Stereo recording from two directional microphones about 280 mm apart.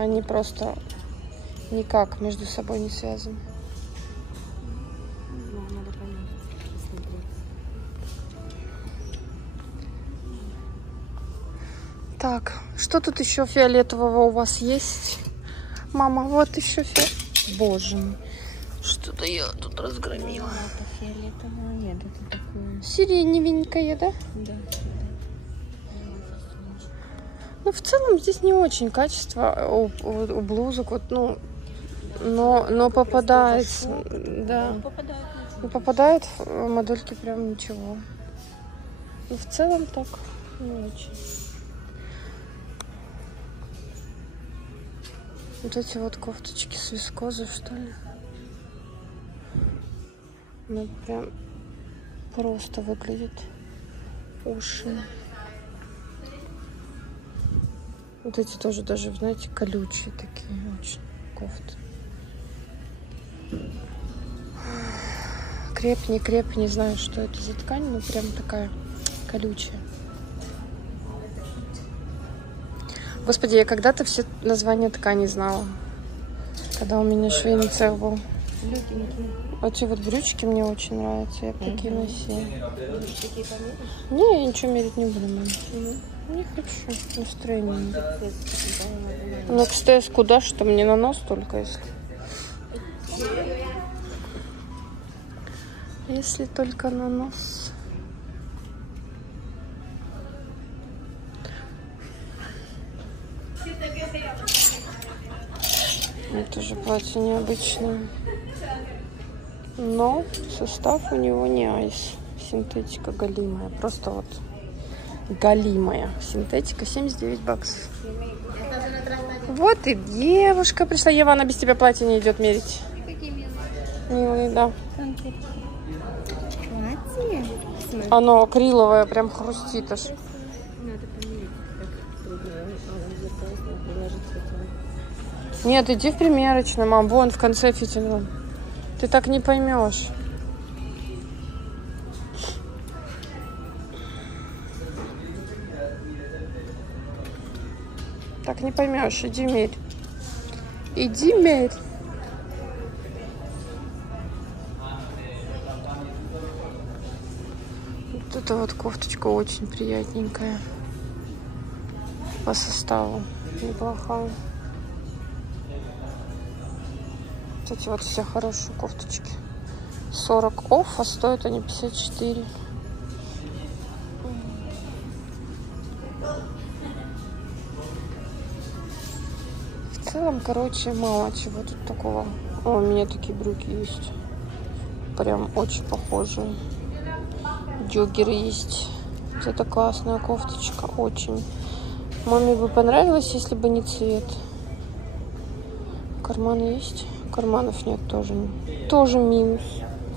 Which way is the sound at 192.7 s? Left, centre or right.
Centre.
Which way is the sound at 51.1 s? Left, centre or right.
Centre.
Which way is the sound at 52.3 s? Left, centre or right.
Right.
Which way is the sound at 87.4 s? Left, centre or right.
Centre.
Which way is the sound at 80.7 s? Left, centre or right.
Centre.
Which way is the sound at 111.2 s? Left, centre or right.
Right.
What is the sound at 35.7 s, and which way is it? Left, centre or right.
Speech, centre.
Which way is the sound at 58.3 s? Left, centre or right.
Right.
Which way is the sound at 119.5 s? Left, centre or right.
Centre.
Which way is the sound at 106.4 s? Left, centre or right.
Centre.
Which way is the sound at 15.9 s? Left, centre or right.
Centre.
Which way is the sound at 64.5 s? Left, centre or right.
Centre.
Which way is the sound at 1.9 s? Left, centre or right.
Centre.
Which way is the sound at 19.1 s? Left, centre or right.
Centre.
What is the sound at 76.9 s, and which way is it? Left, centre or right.
A woman's voice, centre.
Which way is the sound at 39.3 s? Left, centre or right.
Right.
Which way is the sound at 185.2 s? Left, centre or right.
Centre.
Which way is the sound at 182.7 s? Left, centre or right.
Centre.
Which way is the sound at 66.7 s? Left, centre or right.
Right.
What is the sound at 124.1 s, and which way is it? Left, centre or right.
Speech, centre.